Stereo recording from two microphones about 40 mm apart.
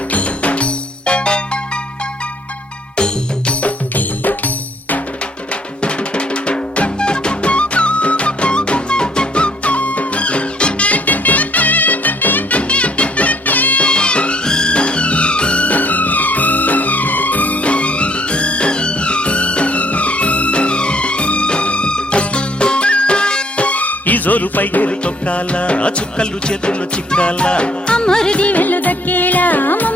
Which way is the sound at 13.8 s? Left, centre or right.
Left.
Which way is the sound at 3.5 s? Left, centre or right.
Left.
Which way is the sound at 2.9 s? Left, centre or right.
Left.